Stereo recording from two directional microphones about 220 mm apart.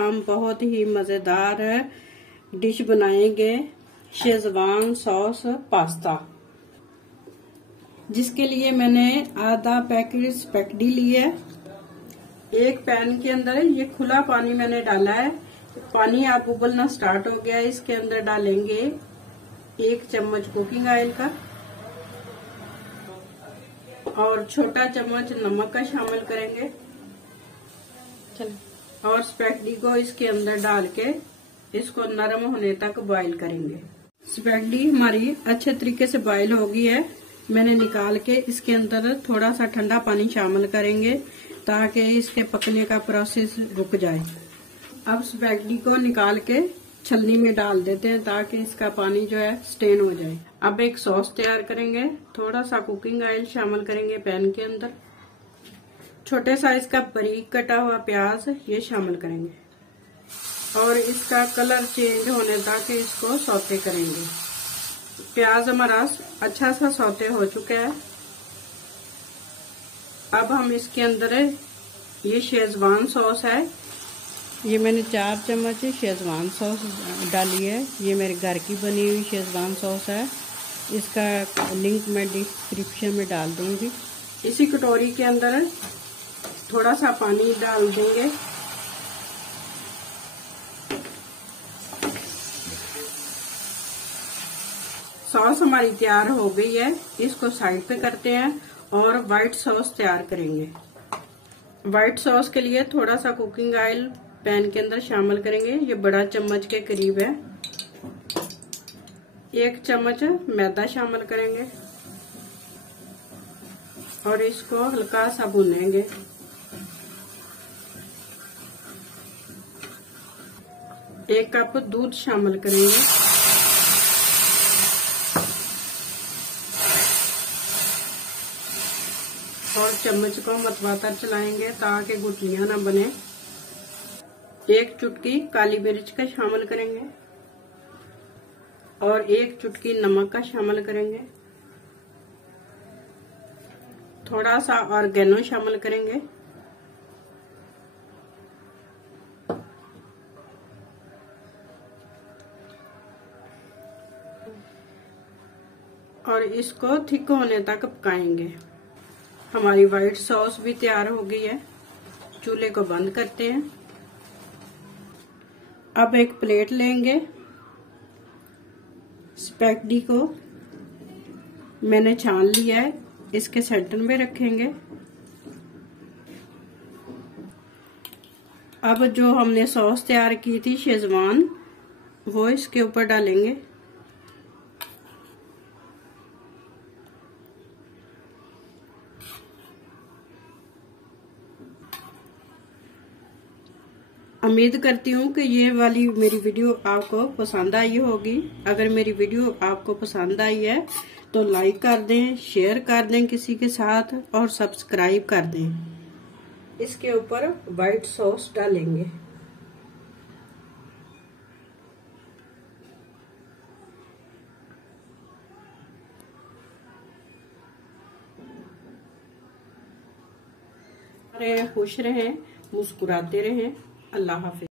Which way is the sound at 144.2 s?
60° left (ahead or behind).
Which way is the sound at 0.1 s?
40° left (ahead or behind).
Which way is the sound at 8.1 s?
40° left (ahead or behind).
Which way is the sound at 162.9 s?
50° left (ahead or behind).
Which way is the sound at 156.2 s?
60° left (ahead or behind).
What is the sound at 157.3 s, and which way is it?
Speech, 55° left (ahead or behind).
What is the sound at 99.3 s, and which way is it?
Speech, 55° left (ahead or behind).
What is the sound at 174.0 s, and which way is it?
Speech, 50° left (ahead or behind).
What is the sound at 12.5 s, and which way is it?
A woman's voice, 55° left (ahead or behind).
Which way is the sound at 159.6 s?
50° left (ahead or behind).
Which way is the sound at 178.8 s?
55° left (ahead or behind).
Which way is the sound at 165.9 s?
40° left (ahead or behind).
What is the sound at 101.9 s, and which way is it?
Speech, 55° left (ahead or behind).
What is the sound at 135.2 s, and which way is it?
A woman's voice, 55° left (ahead or behind).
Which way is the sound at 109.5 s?
55° left (ahead or behind).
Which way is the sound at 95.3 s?
55° left (ahead or behind).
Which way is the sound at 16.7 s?
55° left (ahead or behind).